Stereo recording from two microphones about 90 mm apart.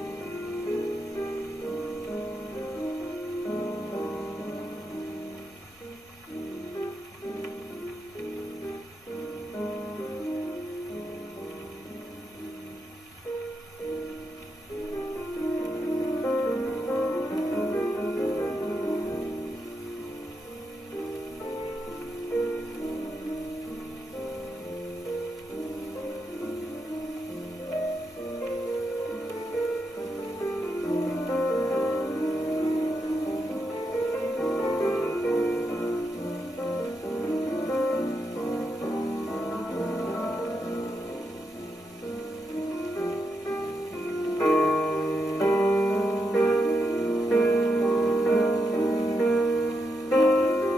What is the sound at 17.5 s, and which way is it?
Music, 25° left (ahead or behind).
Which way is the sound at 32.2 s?
40° left (ahead or behind).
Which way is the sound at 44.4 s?
Centre (ahead or behind).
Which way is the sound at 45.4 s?
35° left (ahead or behind).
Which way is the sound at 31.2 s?
Centre (ahead or behind).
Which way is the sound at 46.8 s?
10° left (ahead or behind).